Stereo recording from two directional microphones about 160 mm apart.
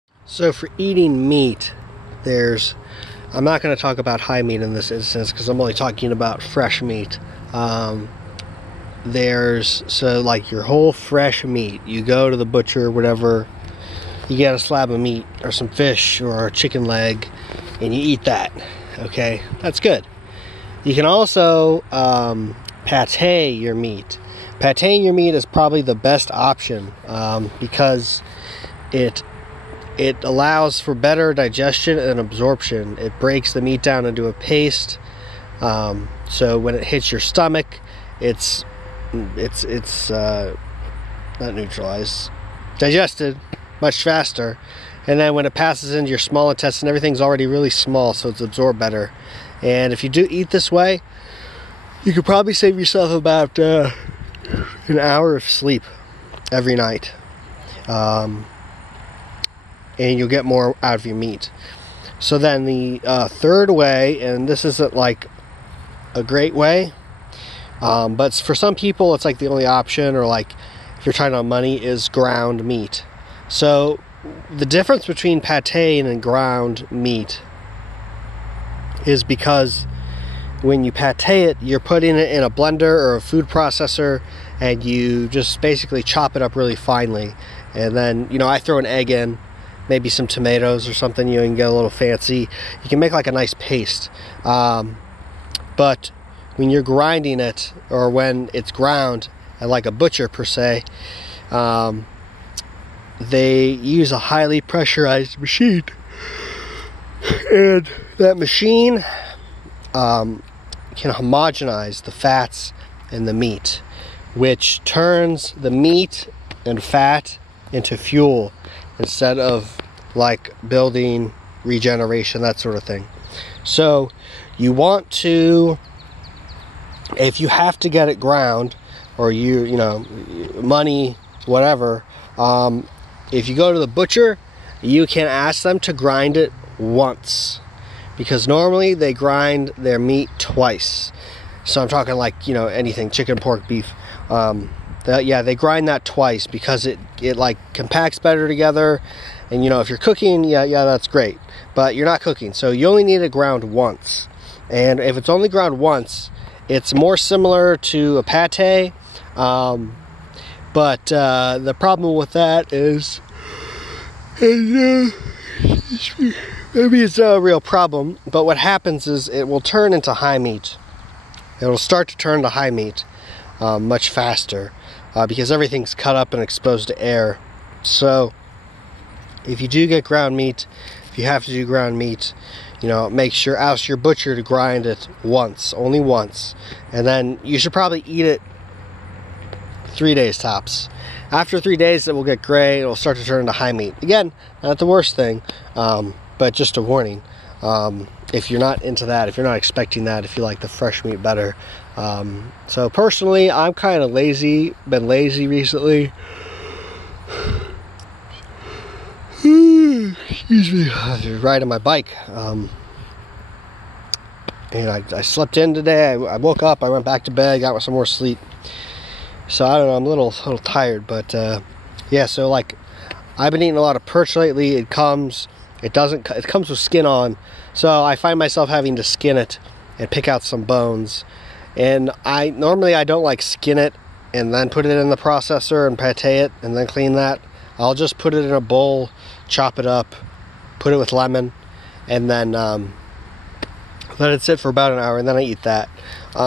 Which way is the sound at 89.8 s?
5° right (ahead or behind).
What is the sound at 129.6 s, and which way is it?
Speech, 35° right (ahead or behind).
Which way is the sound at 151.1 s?
Centre (ahead or behind).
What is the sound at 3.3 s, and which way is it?
Speech, 5° right (ahead or behind).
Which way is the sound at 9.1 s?
5° left (ahead or behind).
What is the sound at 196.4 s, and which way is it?
Speech, 40° right (ahead or behind).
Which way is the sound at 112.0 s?
5° left (ahead or behind).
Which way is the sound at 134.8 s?
10° right (ahead or behind).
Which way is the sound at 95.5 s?
Centre (ahead or behind).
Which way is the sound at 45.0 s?
5° right (ahead or behind).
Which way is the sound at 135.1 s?
Centre (ahead or behind).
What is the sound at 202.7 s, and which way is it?
Speech, 15° right (ahead or behind).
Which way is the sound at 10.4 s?
15° left (ahead or behind).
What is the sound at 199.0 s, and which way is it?
Speech, 10° right (ahead or behind).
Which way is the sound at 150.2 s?
30° right (ahead or behind).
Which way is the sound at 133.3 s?
5° left (ahead or behind).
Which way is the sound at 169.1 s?
30° right (ahead or behind).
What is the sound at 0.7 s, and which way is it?
Speech, 15° right (ahead or behind).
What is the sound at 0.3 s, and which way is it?
Speech, centre (ahead or behind).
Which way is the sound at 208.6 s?
5° right (ahead or behind).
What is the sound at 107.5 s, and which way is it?
Speech, 15° left (ahead or behind).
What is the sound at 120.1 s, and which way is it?
Speech, 5° left (ahead or behind).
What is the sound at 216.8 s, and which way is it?
Speech, 40° right (ahead or behind).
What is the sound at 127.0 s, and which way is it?
Speech, 35° right (ahead or behind).